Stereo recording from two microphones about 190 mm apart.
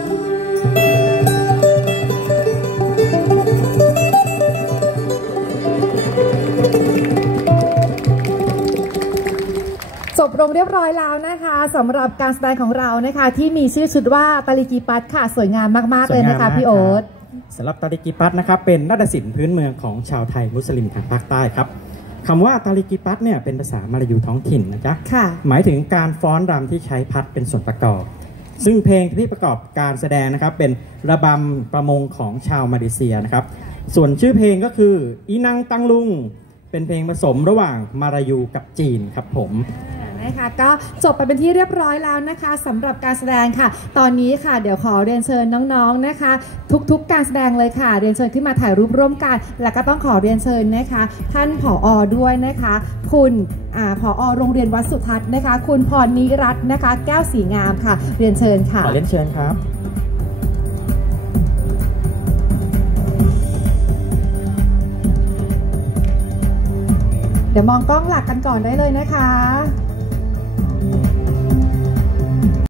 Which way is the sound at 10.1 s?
25° left (ahead or behind).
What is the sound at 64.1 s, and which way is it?
Music, 35° left (ahead or behind).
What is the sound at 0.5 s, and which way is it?
Music, 35° left (ahead or behind).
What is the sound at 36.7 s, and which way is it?
A woman's voice, 40° left (ahead or behind).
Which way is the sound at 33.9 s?
40° left (ahead or behind).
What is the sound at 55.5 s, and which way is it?
A woman's voice, 30° left (ahead or behind).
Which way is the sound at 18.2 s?
35° left (ahead or behind).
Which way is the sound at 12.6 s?
25° left (ahead or behind).